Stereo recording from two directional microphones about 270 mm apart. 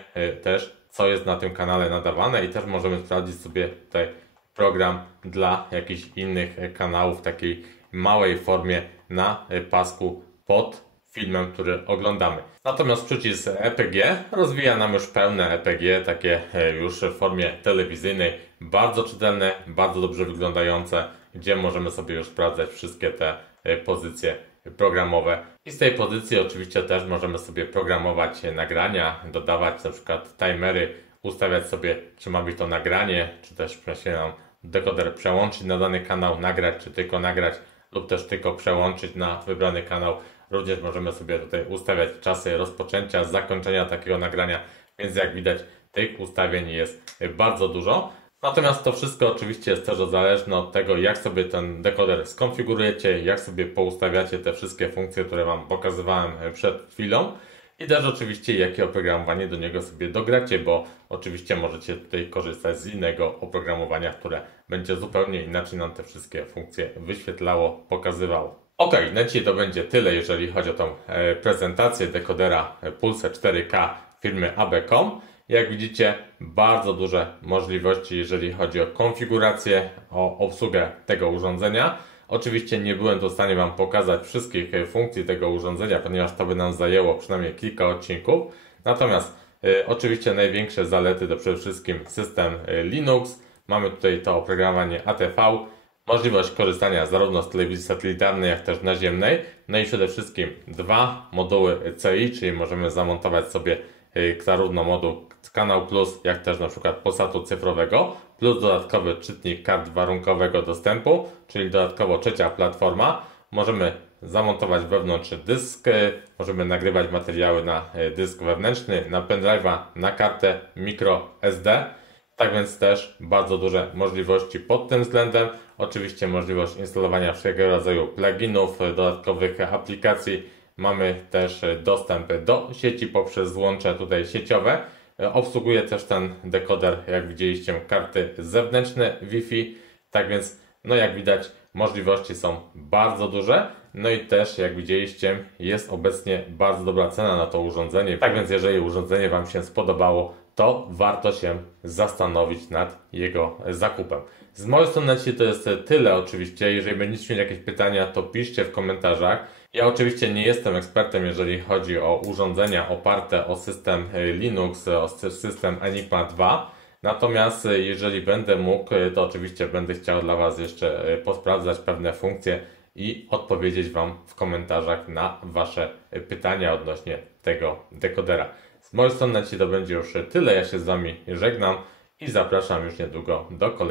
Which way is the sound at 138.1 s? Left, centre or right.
Right.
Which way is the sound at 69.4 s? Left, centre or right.
Right.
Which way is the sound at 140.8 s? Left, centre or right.
Right.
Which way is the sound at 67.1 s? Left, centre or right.
Right.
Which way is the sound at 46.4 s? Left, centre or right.
Right.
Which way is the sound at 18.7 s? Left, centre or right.
Right.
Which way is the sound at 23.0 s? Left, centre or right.
Right.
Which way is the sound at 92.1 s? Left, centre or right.
Right.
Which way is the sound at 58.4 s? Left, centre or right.
Right.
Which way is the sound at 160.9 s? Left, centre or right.
Right.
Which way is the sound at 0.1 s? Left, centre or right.
Right.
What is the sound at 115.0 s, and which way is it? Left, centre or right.
Speech, right.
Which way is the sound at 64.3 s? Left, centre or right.
Right.